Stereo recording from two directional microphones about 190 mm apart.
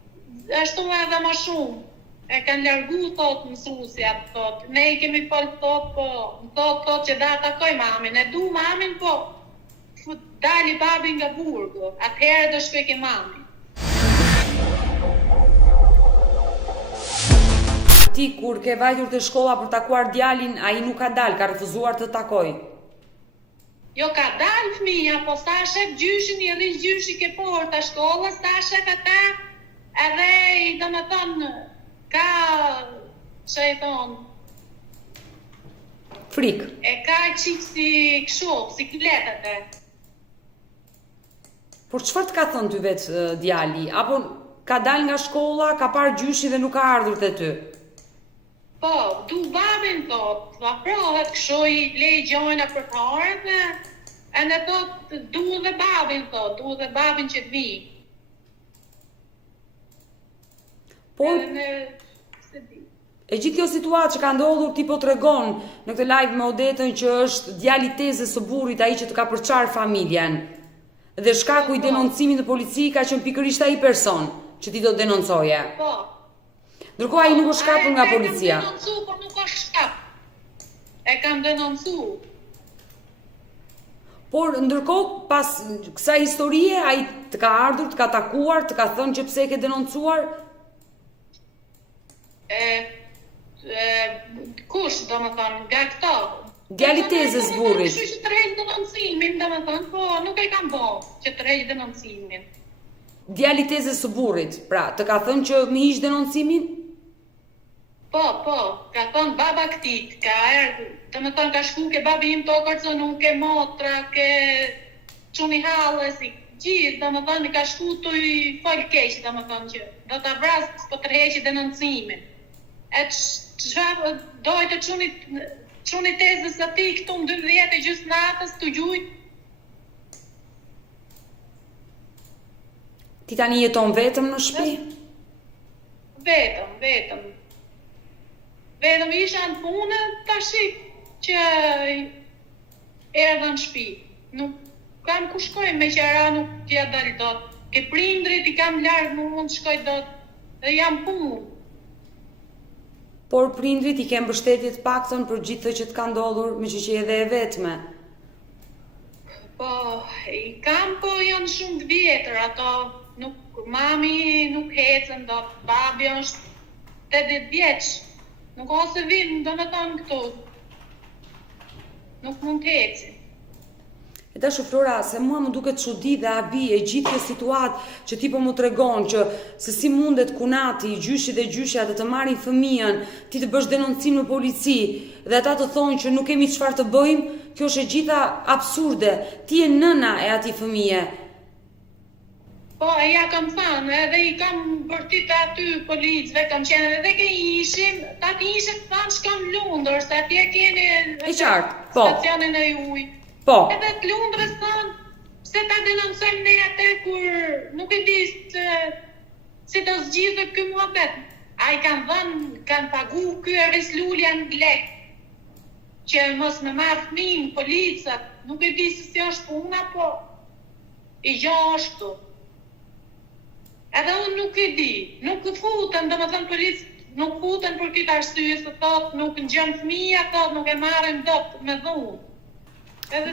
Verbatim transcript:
Ashtu edhe më shumë. E kanë largu thot mësuesja, thot, ne i kemi fol thot, po, thot, thot që da takoj mamin, e du mamin, po, dali babi nga burgu, atëherë do shkoj ke mamin. Ti kur ke vajtur të shkolla për takuar djalin, ai nuk ka dal, ka refuzuar të takoj. Jo ka dal fëmija, po sa shef gjyshin, i rrish gjyshi ke porta shkollës, sa shef ata, edhe i do me thonë, ka, që i thonë, frikë. E ka qikë si këshu, si kletet e. Por çfarë të ka thënë ty vetë djali? Apo ka dal nga shkolla, ka parë gjyshi dhe nuk ka ardhur te ty? Po, du babin thot, vaprohet këshu i lej gjojna për të harët, e në thot, du dhe babin thot, du dhe babin që të vi. Por, e gjithë kjo situatë që ka ndodhur ti po tregon në këtë live me Odetën që është djali tezës së burrit, ai që të ka përçar familjen. Dhe shkaku i denoncimit në polici ka qenë pikërisht ai person që ti do të denoncoje. Po. Ndërkohë ai nuk është shkapur nga policia. E kam denoncu, por nuk është shkap. E kam denoncu. Por ndërkohë pas kësaj historie ai të ka ardhur, të ka takuar, të ka thënë që pse e ke denoncuar? E, e, kush, do më thonë, nga këto? Djali tezës burrit. Kështu që të rejtë denoncimin, do më thonë, po nuk e kam bo që të rejtë denoncimin. Djali tezës së burrit, pra, të ka thënë që mi ish denoncimin? Po, po, ka thënë baba këtit, ka erdhë, do më thonë, ka shku ke babi im tokër që nuk ke motra, ke quni halës, i gjithë, do më thonë, ka shku të i folë keqë, do më thonë që do të vrasë po të rejtë denoncimin. E që dojtë të qunit, qunit tezës ati këtu në dymbëdhjetë e gjysmë natës të gjujtë. Ti tani jeton vetëm në shtëpi? Vetëm, vetëm. Vetëm isha në punë tashi që erdha në shtëpi. Nuk kam ku shkoj me qara, nuk t'ja dal dot. Ke prindrit i kam larg, nuk mund të shkoj dot. Dhe jam punë. Por prindrit i kem mbështetje të paktën për gjithë që të ka ndodhur, me që që edhe e vetme. Po, i kam, po janë shumë të vjetër ato. Nuk, mami nuk hecën, do babi është tetëdhjetë vjeç. Nuk ose vinë, do me thonë këtu. Nuk mund të hecën. E ta Flora, se mua më duket çudi dhe abi e gjithë kjo situatë që ti po më tregon që se si mundet kunati, gjyshi dhe gjyshja dhe të marrin fëmijën, ti të bësh denoncim në polici dhe ata të thonë që nuk kemi çfarë të bëjmë, kjo është e gjitha absurde. Ti je nëna e atij fëmije. Po, e ja kam thënë, edhe i kam bërtit aty policëve, kam qenë edhe ke ishim, ta ti ishim të thanë shkam Lundër, se atje keni e qartë, po. Stacionin e ujë. Po. Edhe të Lundrës thënë, pse ta denoncojmë ne atë kur nuk e di se si do zgjidhë ky muhabet. Ai kanë dhënë, kanë pagu ky Eris Lulja në lek, që mos më marrë fëmijën, policat, nuk e di se si është puna, po i gjo është. Edhe unë nuk e di, nuk futen, do më thënë policë, nuk futen për këtë arsye, se thotë, nuk në gjënë fëmija, thotë, nuk e marrim dot me dhunë.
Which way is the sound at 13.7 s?
Centre (ahead or behind).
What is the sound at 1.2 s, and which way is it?
A woman's voice, 60° right (ahead or behind).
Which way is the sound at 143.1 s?
60° right (ahead or behind).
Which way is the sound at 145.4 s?
60° right (ahead or behind).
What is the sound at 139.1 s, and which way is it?
A woman's voice, 55° right (ahead or behind).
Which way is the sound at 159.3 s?
55° right (ahead or behind).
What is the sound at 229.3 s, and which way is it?
A woman's voice, 60° right (ahead or behind).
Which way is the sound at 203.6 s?
60° right (ahead or behind).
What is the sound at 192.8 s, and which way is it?
A woman's voice, 60° right (ahead or behind).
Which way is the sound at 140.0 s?
55° right (ahead or behind).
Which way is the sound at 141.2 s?
60° right (ahead or behind).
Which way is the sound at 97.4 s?
25° right (ahead or behind).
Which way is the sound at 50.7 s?
60° right (ahead or behind).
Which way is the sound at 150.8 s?
25° right (ahead or behind).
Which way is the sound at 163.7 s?
60° right (ahead or behind).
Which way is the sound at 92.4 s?
55° right (ahead or behind).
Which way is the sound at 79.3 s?
55° right (ahead or behind).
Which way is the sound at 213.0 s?
60° right (ahead or behind).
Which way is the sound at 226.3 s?
55° right (ahead or behind).